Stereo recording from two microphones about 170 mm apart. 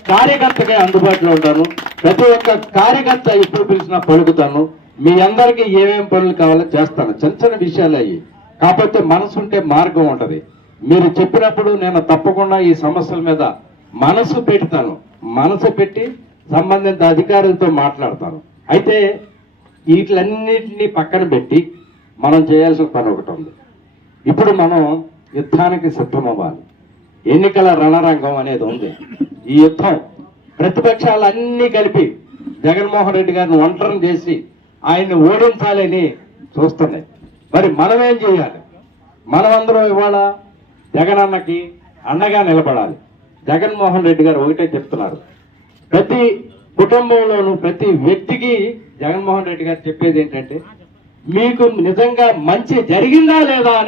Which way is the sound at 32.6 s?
25° left (ahead or behind).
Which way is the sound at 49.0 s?
40° left (ahead or behind).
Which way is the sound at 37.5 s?
25° left (ahead or behind).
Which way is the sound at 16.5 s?
55° left (ahead or behind).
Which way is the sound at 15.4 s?
25° left (ahead or behind).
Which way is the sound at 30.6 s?
50° left (ahead or behind).